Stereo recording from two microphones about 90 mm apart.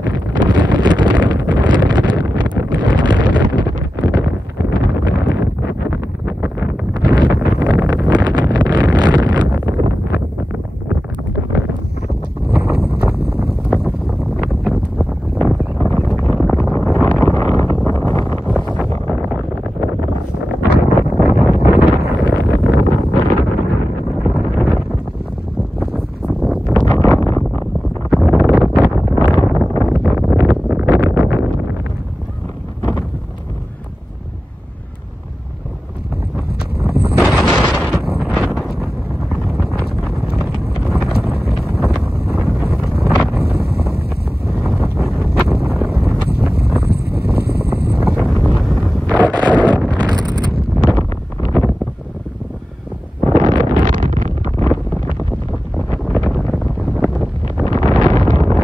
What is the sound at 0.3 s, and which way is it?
Wind noise, 55° right (ahead or behind).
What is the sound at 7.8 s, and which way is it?
Wind noise, 50° right (ahead or behind).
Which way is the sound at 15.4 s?
5° left (ahead or behind).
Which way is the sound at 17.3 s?
50° left (ahead or behind).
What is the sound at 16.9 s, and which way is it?
Wind noise, 30° left (ahead or behind).